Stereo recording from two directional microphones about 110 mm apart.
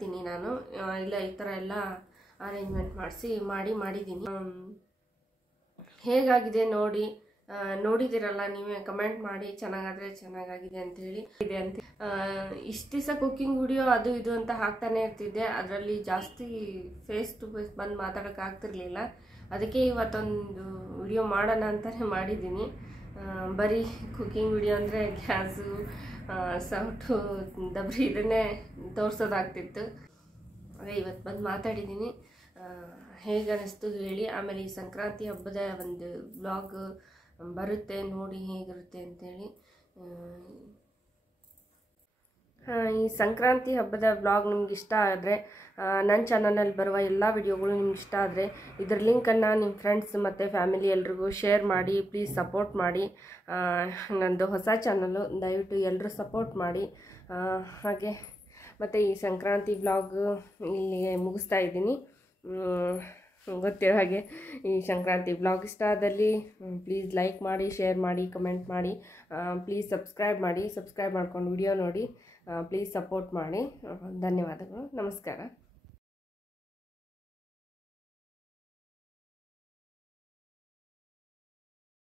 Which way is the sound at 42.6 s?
25° left (ahead or behind).